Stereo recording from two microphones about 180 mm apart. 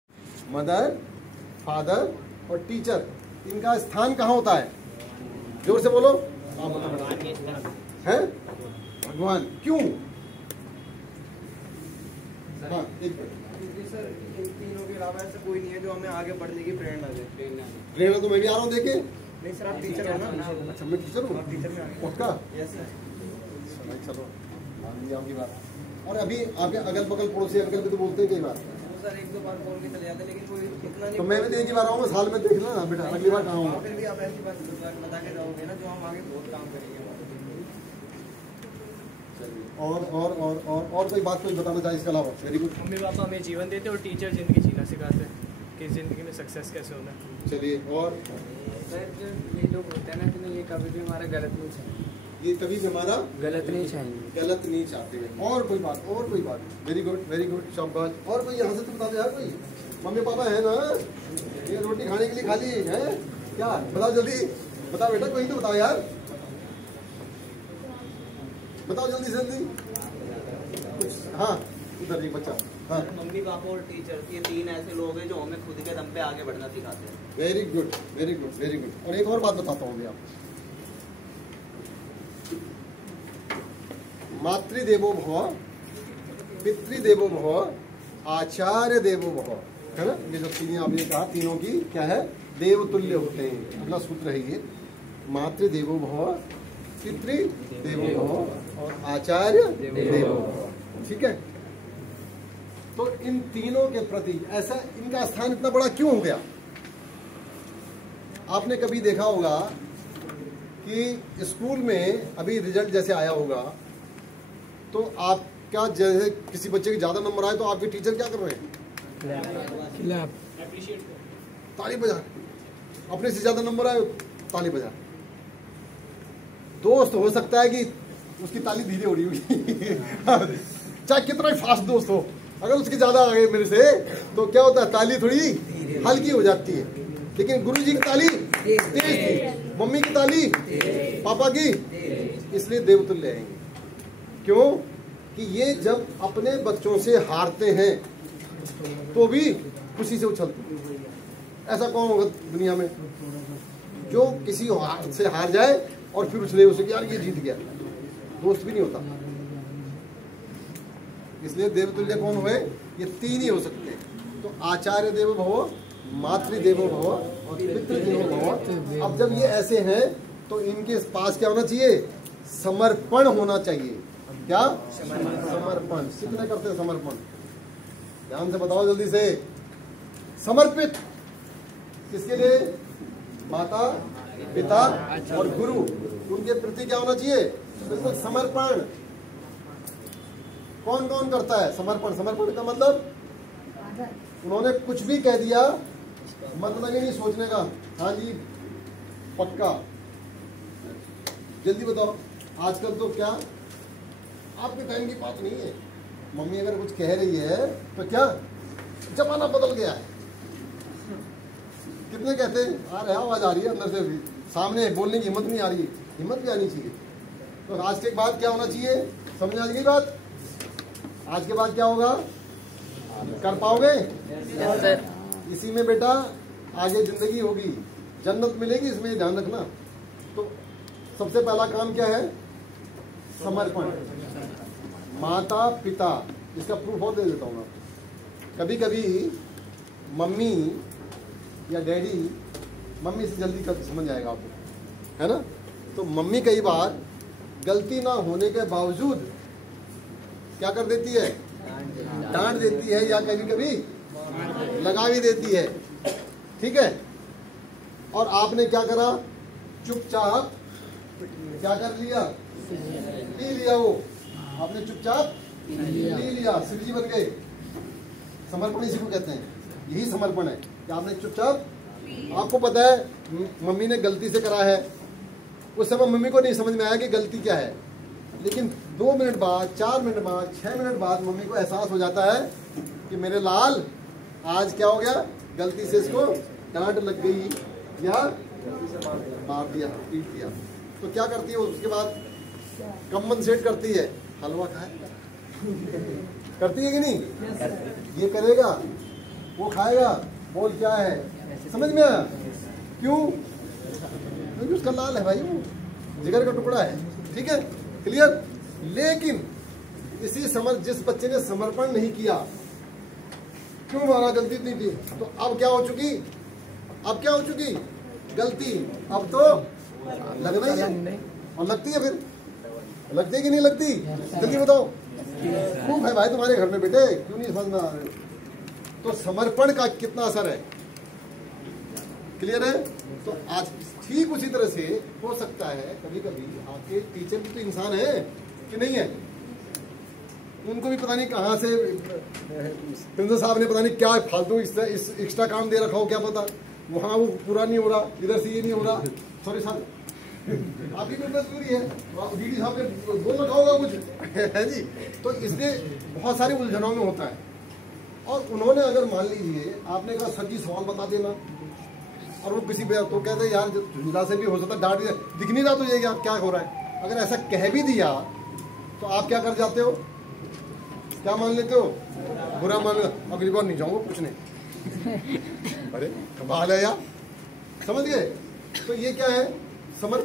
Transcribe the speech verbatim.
Mother, father और teacher, इनका स्थान कहाँ होता है? जोर से बोलो। है भगवान। क्यों? हाँ, एक सर, इन तीनों के अलावा ऐसा कोई नहीं है जो हमें आगे बढ़ने की प्रेरणा दे। प्रेरणा तो मैं भी आ रहा हूँ देखे। नहीं सर, आप टीचर हो ना। अच्छा, मैं टीचर हूँ। टीचर में पक्का? Yes sir. चलो मान लिया आपकी बात। और अभी आपके अगल बगल पड़ोसी अंकल भी तो बोलते हैं कई बार सर, एक दो बार बोल के चले जाते, लेकिन कोई इतना नहीं। तो मैं भी एक ही बार आऊँगा साल में, देख लेना बेटा, अगली बार कहाँ हूँ। फिर भी आप ऐसी बात बता के जाओगे ना जो हम आगे बहुत काम करेंगे। और और और और और कोई बात कोई बताना चाहिए इसके अलावा? Very good. मम्मी पापा हमें जीवन देते और टीचर जिंदगी जीना सिखाते हैं कि जिंदगी में सक्सेस कैसे होना है। चलिए, और सर जो ये लोग होते हैं ना कि ये कभी भी हमारा गलत नहीं चाहिए, ये कभी भी हमारा गलत नहीं चाहिए, गलत नहीं चाहते हैं। और कोई बात? और कोई बात? वेरी गुड, वेरी गुड, शाबाश। और कोई यहाँ से तो बता दे यार, कोई मम्मी पापा है ना ये रोटी खाने के लिए खाली है क्या? बताओ जल्दी, बताओ बेटा, कोई तो बताओ यार, बताओ जल्दी से जल्दी कुछ। हाँ, उधर एक बच्चा। हाँ, मम्मी पापा और टीचर, ये तीन ऐसे लोग हैं जो हमें खुद के दम पे आगे बढ़ना सिखाते हैं। Very good, very good, very good. और एक और बात बताता हूँ आप, मातृदेवो भव, पितृदेवो भव, आचार्य देवो भव, है ना। ये जो तीन आपने कहा, तीनों की क्या है? देवतुल्य होते हैं। अगला सूत्र है ये, मातृदेवो भव, पितृदेवो भव और आचार्य देवो भव। ठीक है, तो इन तीनों के प्रति ऐसा इनका स्थान इतना बड़ा क्यों हो गया? आपने कभी देखा होगा कि स्कूल में अभी रिजल्ट जैसे आया होगा तो आपका जैसे किसी बच्चे के ज्यादा नंबर आए तो आपके टीचर क्या कर रहे हैं? ताली बजा। अपने से ज्यादा नंबर आए ताली बजा। दोस्त हो सकता है कि उसकी ताली धीरे हो रही होगी चाहे कितना ही फास्ट दोस्त हो, अगर उसके ज्यादा आ गए मेरे से तो क्या होता है? ताली थोड़ी हल्की हो जाती है। लेकिन गुरुजी की ताली तेज थी, मम्मी की ताली, पापा की, इसलिए देवतुल्य आएंगे। क्यों? कि ये जब अपने बच्चों से हारते हैं तो भी खुशी से उछलते हैं। ऐसा कौन होगा दुनिया में जो किसी से हार जाए और फिर उछले उसे कि यार ये जीत गया? दोस्त भी नहीं होता। इसलिए देवतुल्य कौन हुए? ये तीन ही हो सकते हैं। तो आचार्य देवो भव, मातृदेवो भव और पितृदेवो भव। अब जब ये ऐसे हैं तो इनके पास क्या होना चाहिए? समर्पण होना चाहिए। क्या? समर्पण। कितने करते हैं समर्पण? ध्यान से बताओ जल्दी से। समर्पित किसके लिए? माता, पिता और गुरु, उनके प्रति क्या होना चाहिए? बिल्कुल समर्पण। कौन कौन करता है समर्पण? समर्पण का मतलब उन्होंने कुछ भी कह दिया, मतलब ही नहीं सोचने का, हाँ जी पक्का। जल्दी बताओ, आजकल तो क्या आपके टाइम की बात नहीं है। मम्मी अगर कुछ कह रही है तो क्या जमाना बदल गया है। कितने कहते हैं आ रहा आवाज आ रही है अंदर से भी, सामने बोलने की हिम्मत नहीं आ रही, हिम्मत भी आनी चाहिए। तो आज के बाद क्या होना चाहिए, समझ आ गई बात? आज के बाद क्या होगा, कर पाओगे? yes, sir. इसी में बेटा आगे जिंदगी होगी, जन्नत मिलेगी, इसमें ध्यान रखना। तो सबसे पहला काम क्या है, समर्पण। माता पिता, इसका प्रूफ और दे देता हूँ आपको। कभी कभी मम्मी या डैडी, मम्मी से जल्दी कर समझ जाएगा आपको, है ना। तो मम्मी कई बार गलती ना होने के बावजूद क्या कर देती है, डांट देती है, या कभी कभी लगा भी देती है, ठीक है। और आपने क्या करा, चुपचाप क्या कर लिया, पी लिया। वो आपने चुपचाप पी लिया, शिव जी बन गए। समर्पण इसी को कहते हैं, यही समर्पण है कि आपने चुपचाप, आपको पता है मम्मी ने गलती से करा है, उस समय मम्मी को नहीं समझ में आया कि गलती क्या है, लेकिन दो मिनट बाद, चार मिनट बाद, छह मिनट बाद मम्मी को एहसास हो जाता है कि मेरे लाल आज क्या हो गया, गलती से इसको डांट लग गई या मार दिया, पीट दिया। तो क्या करती है उसके बाद, कंपनसेट करती है, हलवा खाएगा करती है कि नहीं, ये करेगा वो खाएगा, बोल क्या है, समझ में आया? क्यों? क्योंकि उसका लाल है भाई, वो जिगर का टुकड़ा है, ठीक है, क्लियर। लेकिन इसी समर जिस बच्चे ने समर्पण नहीं किया, क्यों मारा, गलती नहीं थी, तो अब क्या हो चुकी, अब क्या हो चुकी गलती, अब तो लगना ही है, और लगती है, फिर लगती है कि नहीं लगती, जल्दी बताओ। प्रूफ है भाई तुम्हारे घर में बेटे, क्यों नहीं समझ में आ रहे? तो समर्पण का कितना असर है, क्लियर है। तो आज ठीक उसी तरह से हो सकता है कभी कभी आपके टीचर भी तो इंसान है कि नहीं है, उनको भी पता नहीं कहाँ से प्रिंसिपल साहब ने पता नहीं क्या फालतू इस एक्स्ट्रा काम दे रखा हो, क्या पता, वहाँ वो पूरा नहीं हो रहा, इधर से ये नहीं हो रहा, सॉरी साहब आपकी कोई मजबूरी है, डीडी साहब ने बोल रखा होगा कुछ है जी। तो इसलिए बहुत सारी उलझनों में होता है। और उन्होंने अगर मान लीजिए आपने कहा सर जी सवाल बता देना, और वो किसी पे तो कहते यार झुंझला से भी हो सकता, डांट दिख नहीं रहा तुझे क्या क्या हो रहा है, अगर ऐसा कह भी दिया तो आप क्या कर जाते हो, क्या मान लेते हो, बुरा मान, अगली बार नहीं जाऊंगा पूछने अरे कमाल है यार, समझ गए। तो ये क्या है, समझ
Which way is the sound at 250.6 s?
5° left (ahead or behind).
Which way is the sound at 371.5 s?
5° left (ahead or behind).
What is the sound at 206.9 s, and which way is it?
A man's voice, 25° left (ahead or behind).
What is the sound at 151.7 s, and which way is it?
A woman's voice, centre (ahead or behind).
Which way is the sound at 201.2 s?
85° left.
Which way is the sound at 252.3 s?
10° left (ahead or behind).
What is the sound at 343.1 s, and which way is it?
A man's voice, 15° left (ahead or behind).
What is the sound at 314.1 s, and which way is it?
A man's voice, centre (ahead or behind).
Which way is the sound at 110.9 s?
5° right (ahead or behind).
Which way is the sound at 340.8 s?
10° left (ahead or behind).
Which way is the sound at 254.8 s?
5° left (ahead or behind).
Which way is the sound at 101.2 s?
10° left (ahead or behind).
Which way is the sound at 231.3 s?
10° left (ahead or behind).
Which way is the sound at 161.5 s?
Centre (ahead or behind).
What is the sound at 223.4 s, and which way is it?
A man's voice, 10° left (ahead or behind).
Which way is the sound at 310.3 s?
5° right (ahead or behind).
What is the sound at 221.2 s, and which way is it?
A man's voice, 10° left (ahead or behind).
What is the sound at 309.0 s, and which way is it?
A man's voice, 10° right (ahead or behind).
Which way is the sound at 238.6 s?
5° left (ahead or behind).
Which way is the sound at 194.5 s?
20° left (ahead or behind).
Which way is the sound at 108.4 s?
5° right (ahead or behind).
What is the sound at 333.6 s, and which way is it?
A man's voice, centre (ahead or behind).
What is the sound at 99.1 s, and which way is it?
A man's voice, centre (ahead or behind).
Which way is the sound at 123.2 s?
Centre (ahead or behind).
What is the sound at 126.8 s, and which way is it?
A man's voice, 5° left (ahead or behind).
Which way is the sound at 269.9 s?
10° left (ahead or behind).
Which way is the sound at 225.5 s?
10° left (ahead or behind).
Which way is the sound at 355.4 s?
10° left (ahead or behind).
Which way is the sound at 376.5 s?
Centre (ahead or behind).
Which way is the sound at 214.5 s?
5° right (ahead or behind).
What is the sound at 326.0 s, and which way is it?
A man's voice, 5° left (ahead or behind).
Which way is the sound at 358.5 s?
15° left (ahead or behind).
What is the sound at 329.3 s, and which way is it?
A man's voice, centre (ahead or behind).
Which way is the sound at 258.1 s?
15° left (ahead or behind).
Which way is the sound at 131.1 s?
Centre (ahead or behind).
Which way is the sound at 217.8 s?
5° left (ahead or behind).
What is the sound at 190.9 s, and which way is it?
A man's voice, 20° left (ahead or behind).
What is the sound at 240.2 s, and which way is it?
Speech, centre (ahead or behind).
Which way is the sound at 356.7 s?
10° left (ahead or behind).